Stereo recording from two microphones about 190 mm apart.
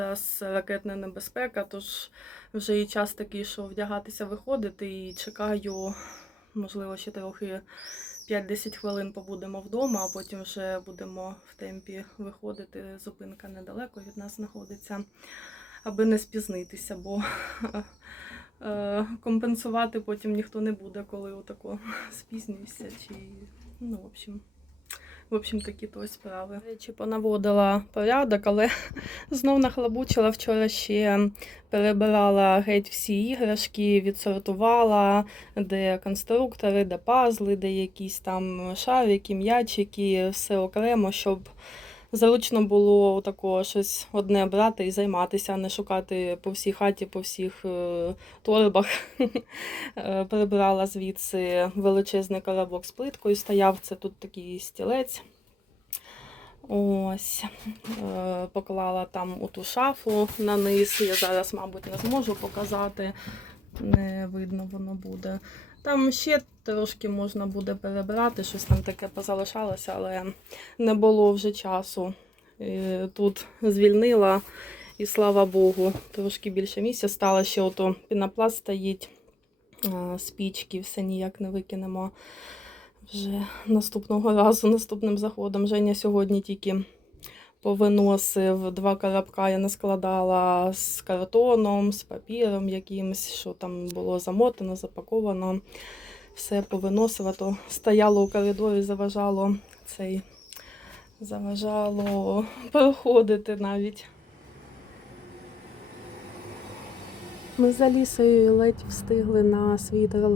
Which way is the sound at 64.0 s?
45° left (ahead or behind).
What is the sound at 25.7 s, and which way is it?
Speech, 10° right (ahead or behind).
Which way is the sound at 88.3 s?
5° left (ahead or behind).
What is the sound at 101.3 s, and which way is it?
Speech, 5° left (ahead or behind).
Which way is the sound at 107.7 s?
30° left (ahead or behind).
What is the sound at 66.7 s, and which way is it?
Speech, 40° left (ahead or behind).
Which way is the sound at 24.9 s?
10° right (ahead or behind).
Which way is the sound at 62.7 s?
40° left (ahead or behind).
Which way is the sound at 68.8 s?
15° left (ahead or behind).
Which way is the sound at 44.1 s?
Centre (ahead or behind).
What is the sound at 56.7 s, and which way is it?
Speech, 5° left (ahead or behind).